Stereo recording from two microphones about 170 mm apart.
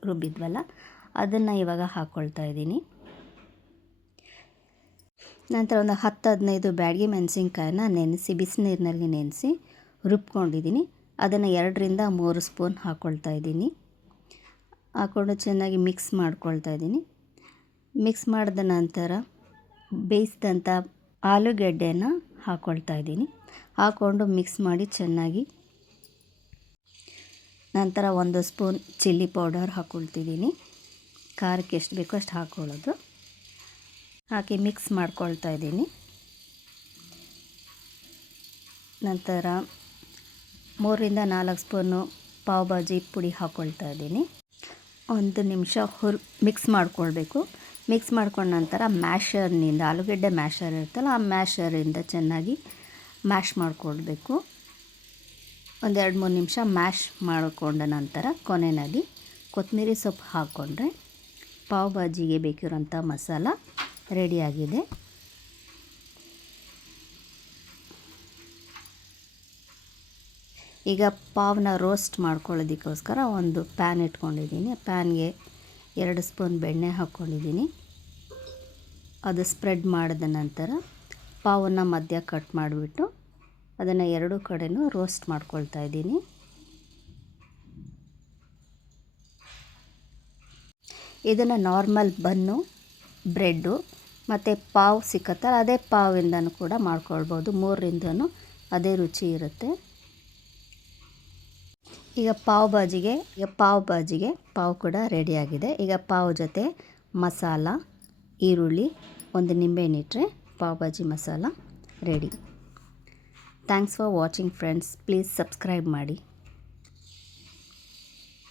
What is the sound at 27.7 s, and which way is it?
Speech, 15° left (ahead or behind).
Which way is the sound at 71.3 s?
20° left (ahead or behind).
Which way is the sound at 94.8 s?
15° left (ahead or behind).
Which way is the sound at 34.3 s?
10° left (ahead or behind).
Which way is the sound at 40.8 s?
15° left (ahead or behind).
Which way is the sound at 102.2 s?
20° left (ahead or behind).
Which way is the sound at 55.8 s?
20° left (ahead or behind).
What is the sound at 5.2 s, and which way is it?
A woman's voice, 15° left (ahead or behind).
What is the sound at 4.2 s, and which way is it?
Whispering, 10° left (ahead or behind).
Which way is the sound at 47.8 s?
10° left (ahead or behind).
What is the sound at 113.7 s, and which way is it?
A woman's voice, 15° left (ahead or behind).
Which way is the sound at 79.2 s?
15° left (ahead or behind).